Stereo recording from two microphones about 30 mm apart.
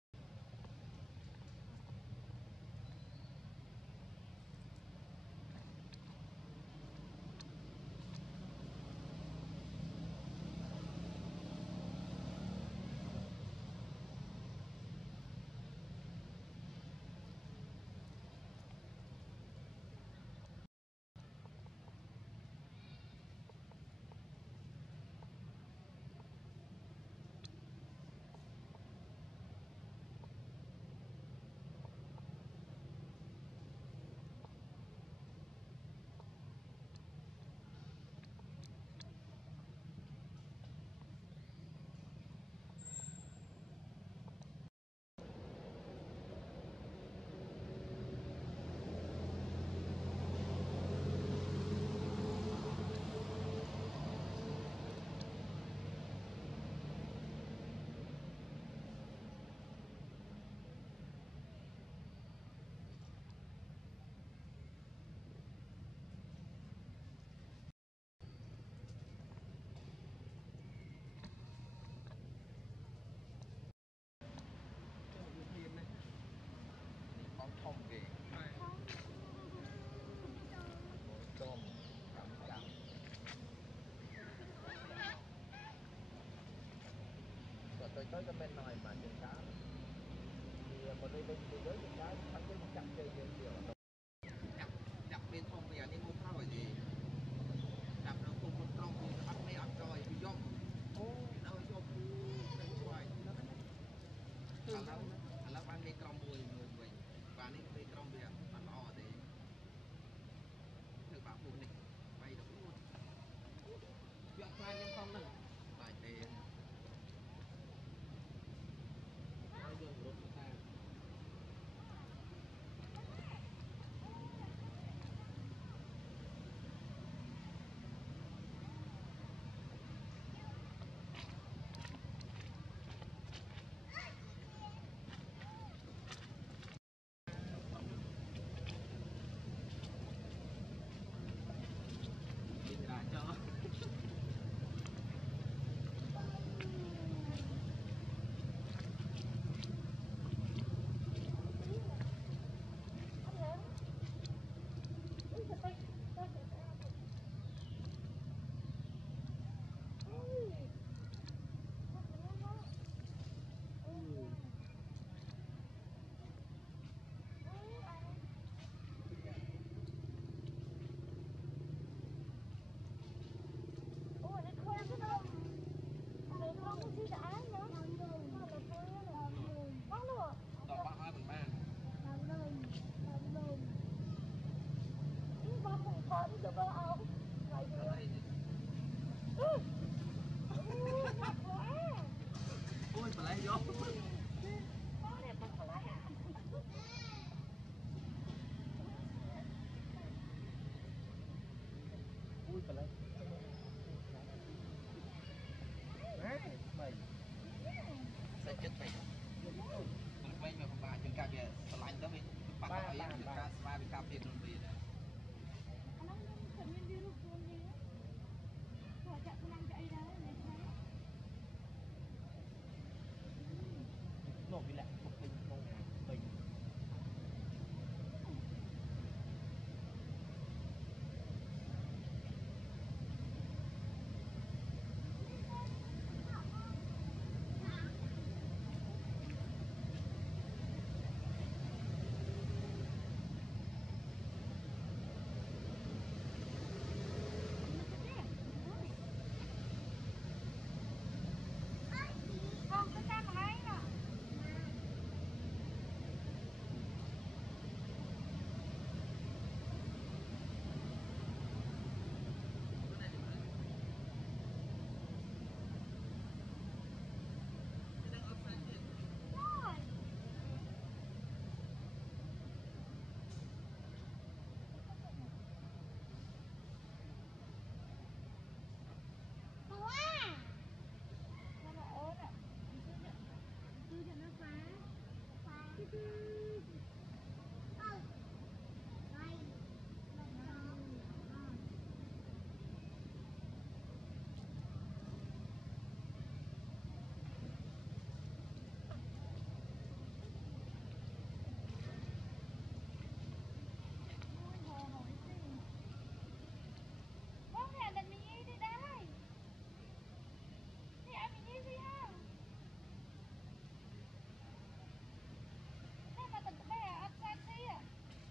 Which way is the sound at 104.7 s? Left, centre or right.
Centre.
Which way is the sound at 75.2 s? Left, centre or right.
Left.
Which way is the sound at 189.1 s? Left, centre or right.
Left.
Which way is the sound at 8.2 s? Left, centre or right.
Centre.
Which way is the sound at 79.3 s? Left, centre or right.
Left.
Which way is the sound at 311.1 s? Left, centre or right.
Centre.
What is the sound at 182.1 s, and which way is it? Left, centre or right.
Vehicle, centre.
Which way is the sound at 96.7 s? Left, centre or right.
Centre.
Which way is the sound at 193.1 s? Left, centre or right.
Centre.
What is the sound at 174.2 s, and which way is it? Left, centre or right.
Vehicle, centre.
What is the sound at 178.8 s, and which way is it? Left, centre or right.
Vehicle, centre.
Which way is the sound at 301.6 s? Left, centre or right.
Centre.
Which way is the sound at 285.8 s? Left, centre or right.
Centre.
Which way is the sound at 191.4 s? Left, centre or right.
Left.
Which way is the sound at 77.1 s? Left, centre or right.
Left.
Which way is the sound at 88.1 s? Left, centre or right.
Centre.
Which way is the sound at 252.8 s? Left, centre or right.
Left.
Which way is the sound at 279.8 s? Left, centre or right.
Centre.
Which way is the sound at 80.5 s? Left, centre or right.
Left.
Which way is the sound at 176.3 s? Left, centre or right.
Centre.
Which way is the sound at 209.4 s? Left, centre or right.
Left.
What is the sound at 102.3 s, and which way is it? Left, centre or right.
Vehicle, left.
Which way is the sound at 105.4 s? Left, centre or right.
Centre.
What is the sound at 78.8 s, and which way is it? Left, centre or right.
Vehicle, left.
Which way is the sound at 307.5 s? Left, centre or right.
Centre.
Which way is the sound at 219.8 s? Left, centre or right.
Centre.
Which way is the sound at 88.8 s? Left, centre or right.
Centre.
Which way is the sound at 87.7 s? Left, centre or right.
Left.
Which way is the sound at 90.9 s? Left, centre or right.
Centre.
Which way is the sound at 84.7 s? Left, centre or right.
Left.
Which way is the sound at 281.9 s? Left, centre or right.
Centre.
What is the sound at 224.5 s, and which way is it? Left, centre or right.
Vehicle, centre.